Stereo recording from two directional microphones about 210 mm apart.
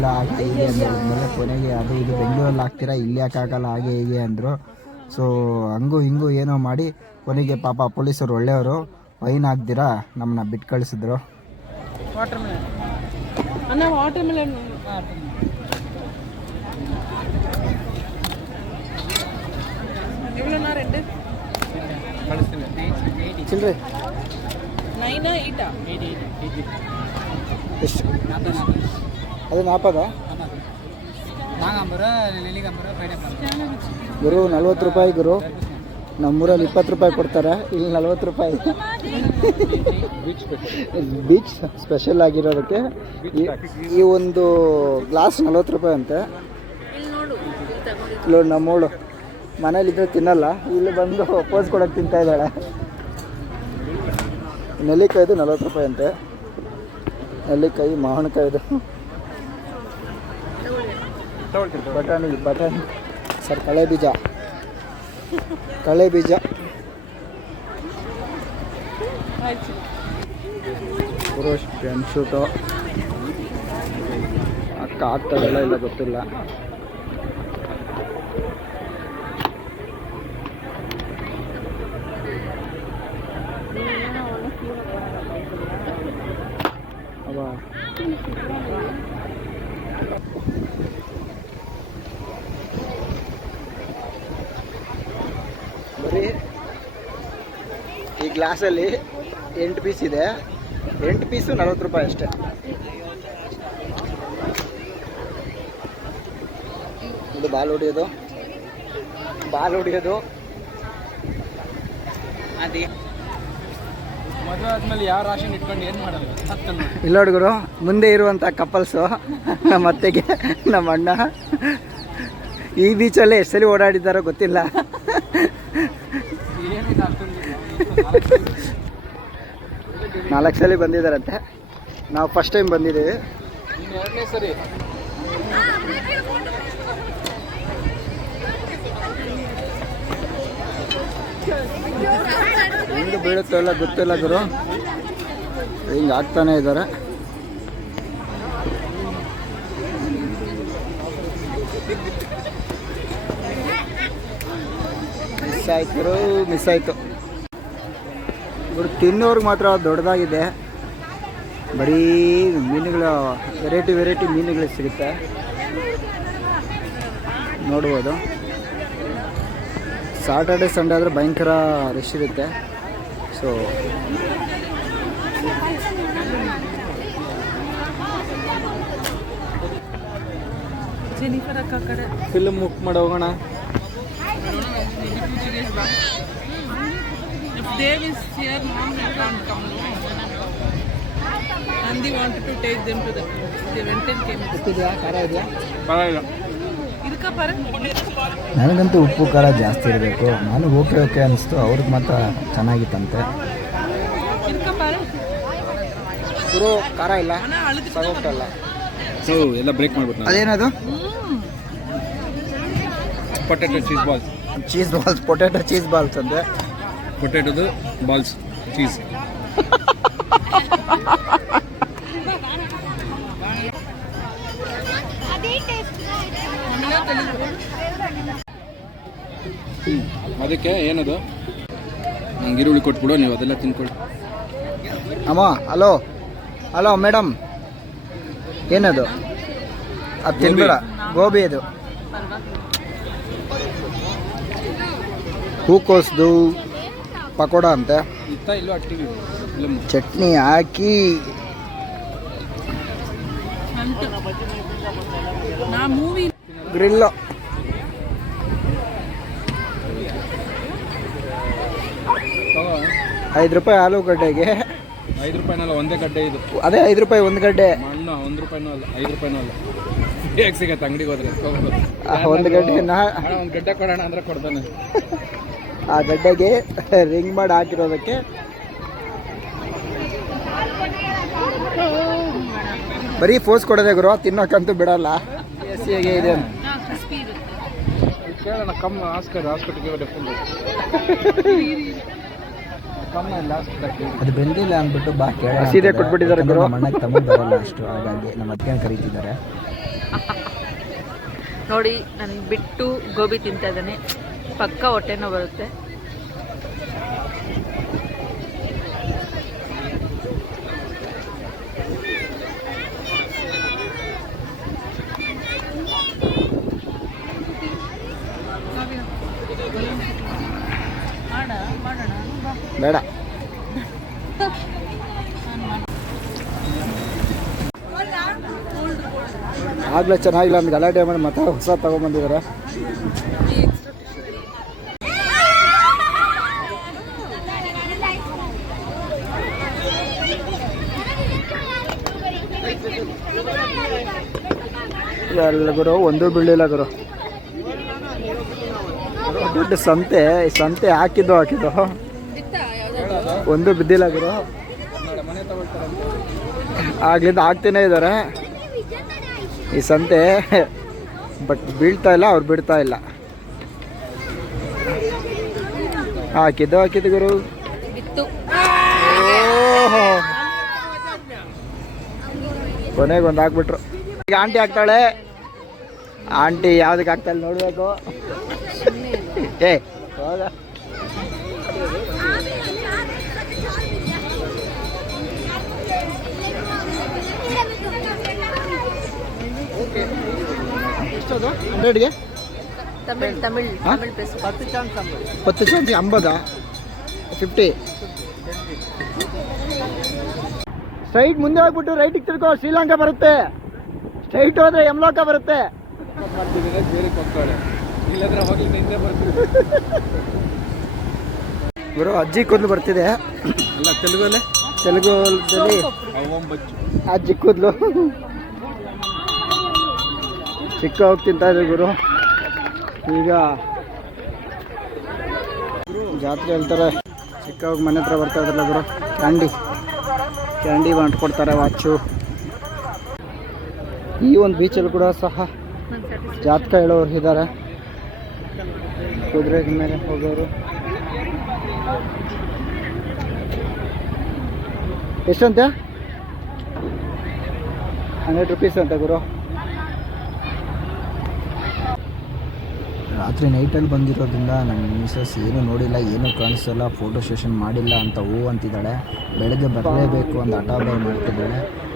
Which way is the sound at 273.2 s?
45° left (ahead or behind).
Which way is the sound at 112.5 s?
60° right (ahead or behind).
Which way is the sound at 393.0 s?
15° right (ahead or behind).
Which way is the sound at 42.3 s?
15° right (ahead or behind).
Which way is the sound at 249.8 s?
15° left (ahead or behind).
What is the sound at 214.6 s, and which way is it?
Speech, 10° left (ahead or behind).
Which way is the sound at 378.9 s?
10° right (ahead or behind).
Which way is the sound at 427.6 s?
10° right (ahead or behind).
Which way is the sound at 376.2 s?
5° left (ahead or behind).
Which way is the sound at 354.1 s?
20° left (ahead or behind).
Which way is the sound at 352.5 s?
35° right (ahead or behind).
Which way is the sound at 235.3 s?
25° left (ahead or behind).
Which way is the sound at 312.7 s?
60° right (ahead or behind).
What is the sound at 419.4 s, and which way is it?
Run, centre (ahead or behind).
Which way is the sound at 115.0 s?
5° right (ahead or behind).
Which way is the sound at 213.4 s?
50° left (ahead or behind).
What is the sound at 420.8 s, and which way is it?
Speech, 15° right (ahead or behind).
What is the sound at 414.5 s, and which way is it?
Speech, 15° right (ahead or behind).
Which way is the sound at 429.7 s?
20° right (ahead or behind).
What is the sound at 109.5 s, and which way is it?
Speech, 5° right (ahead or behind).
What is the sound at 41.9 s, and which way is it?
Speech, 30° right (ahead or behind).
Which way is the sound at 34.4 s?
20° right (ahead or behind).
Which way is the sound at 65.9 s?
25° right (ahead or behind).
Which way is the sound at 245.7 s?
20° left (ahead or behind).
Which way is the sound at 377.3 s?
20° left (ahead or behind).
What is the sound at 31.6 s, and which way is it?
Speech, 65° right (ahead or behind).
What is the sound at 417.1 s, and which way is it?
Speech, 15° right (ahead or behind).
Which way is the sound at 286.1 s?
Centre (ahead or behind).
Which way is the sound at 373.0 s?
10° left (ahead or behind).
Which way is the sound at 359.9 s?
Centre (ahead or behind).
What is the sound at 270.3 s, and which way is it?
Speech, 30° left (ahead or behind).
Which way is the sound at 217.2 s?
55° left (ahead or behind).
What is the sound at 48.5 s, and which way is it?
Speech, 10° right (ahead or behind).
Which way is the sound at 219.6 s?
30° left (ahead or behind).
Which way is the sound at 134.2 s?
20° left (ahead or behind).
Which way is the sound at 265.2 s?
30° left (ahead or behind).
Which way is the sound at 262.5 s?
35° left (ahead or behind).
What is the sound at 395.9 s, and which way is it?
Speech, 30° left (ahead or behind).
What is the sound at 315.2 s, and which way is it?
Vehicle, 65° right (ahead or behind).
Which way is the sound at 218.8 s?
65° left (ahead or behind).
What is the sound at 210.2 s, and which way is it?
Speech, 5° left (ahead or behind).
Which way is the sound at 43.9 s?
20° right (ahead or behind).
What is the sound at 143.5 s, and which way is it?
Speech, 15° right (ahead or behind).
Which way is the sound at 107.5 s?
30° right (ahead or behind).